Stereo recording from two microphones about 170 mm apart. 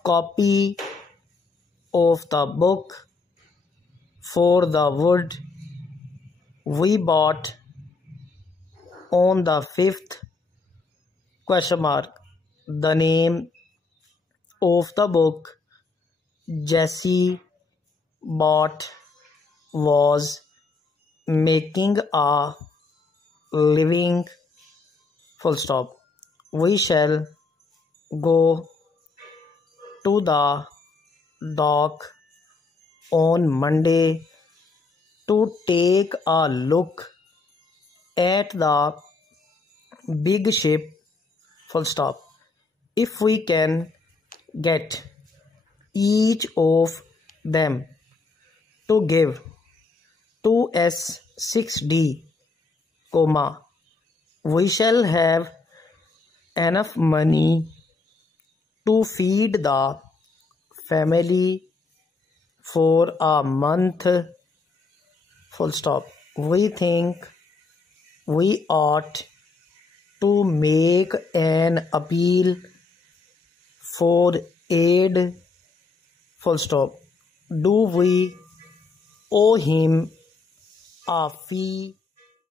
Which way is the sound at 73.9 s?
20° left (ahead or behind).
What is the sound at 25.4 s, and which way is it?
Speech, 20° left (ahead or behind).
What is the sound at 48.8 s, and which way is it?
Speech, 20° left (ahead or behind).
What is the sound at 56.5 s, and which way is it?
Speech, 20° left (ahead or behind).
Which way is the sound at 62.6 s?
20° left (ahead or behind).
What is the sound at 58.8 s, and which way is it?
Speech, 20° left (ahead or behind).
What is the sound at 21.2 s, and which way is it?
Speech, 20° left (ahead or behind).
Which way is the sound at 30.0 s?
25° left (ahead or behind).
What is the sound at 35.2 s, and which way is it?
Speech, 25° left (ahead or behind).